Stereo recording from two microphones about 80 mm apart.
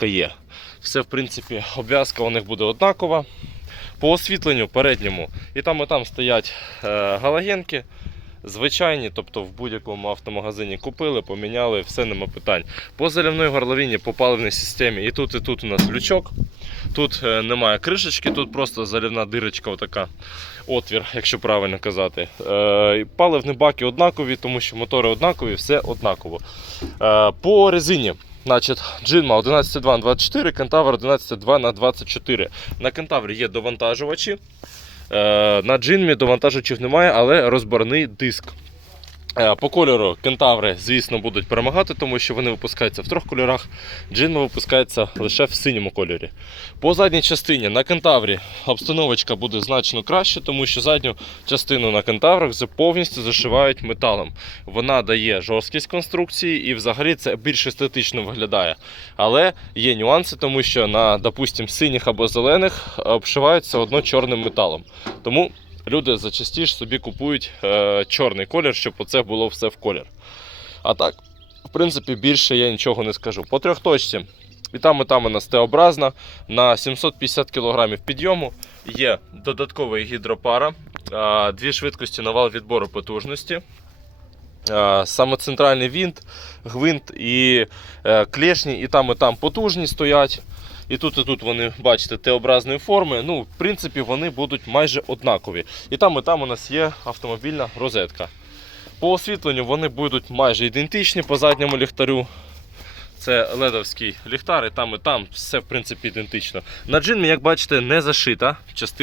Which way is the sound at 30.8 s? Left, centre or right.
Left.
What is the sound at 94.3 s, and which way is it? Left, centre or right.
Speech, left.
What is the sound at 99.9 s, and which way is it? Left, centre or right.
Speech, left.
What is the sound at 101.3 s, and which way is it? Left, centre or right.
Speech, left.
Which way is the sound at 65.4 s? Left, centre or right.
Left.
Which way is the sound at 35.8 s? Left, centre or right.
Left.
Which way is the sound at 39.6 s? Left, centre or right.
Left.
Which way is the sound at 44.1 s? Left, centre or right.
Left.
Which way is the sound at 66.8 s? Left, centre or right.
Left.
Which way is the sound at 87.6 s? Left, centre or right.
Left.